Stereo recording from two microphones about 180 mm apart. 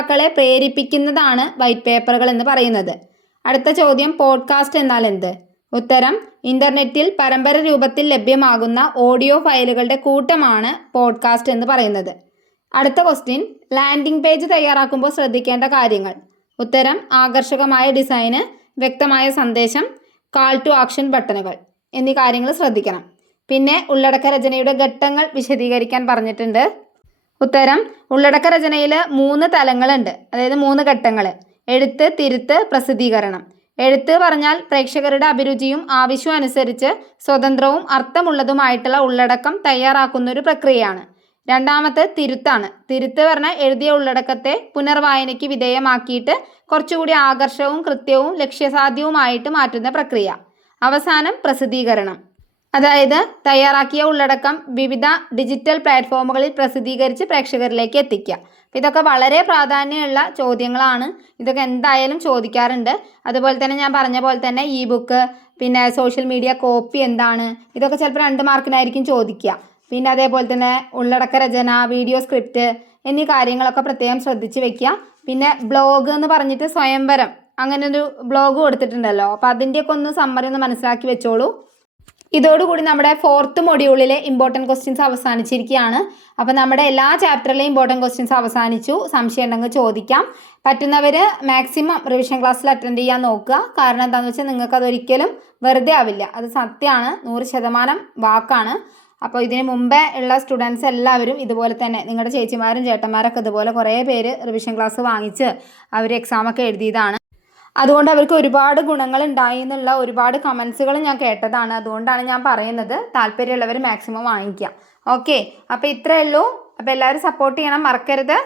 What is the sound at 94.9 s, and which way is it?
A woman's voice, 15° left (ahead or behind).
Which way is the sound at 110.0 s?
30° left (ahead or behind).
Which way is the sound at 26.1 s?
5° right (ahead or behind).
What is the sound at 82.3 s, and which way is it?
A woman's voice, 35° left (ahead or behind).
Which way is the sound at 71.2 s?
15° left (ahead or behind).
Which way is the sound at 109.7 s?
15° left (ahead or behind).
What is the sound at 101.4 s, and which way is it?
A woman's voice, 30° left (ahead or behind).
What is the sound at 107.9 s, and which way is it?
A woman's voice, 35° left (ahead or behind).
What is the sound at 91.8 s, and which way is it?
A woman's voice, 25° left (ahead or behind).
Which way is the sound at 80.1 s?
30° left (ahead or behind).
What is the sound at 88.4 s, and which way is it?
A woman's voice, 15° left (ahead or behind).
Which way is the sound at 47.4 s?
Centre (ahead or behind).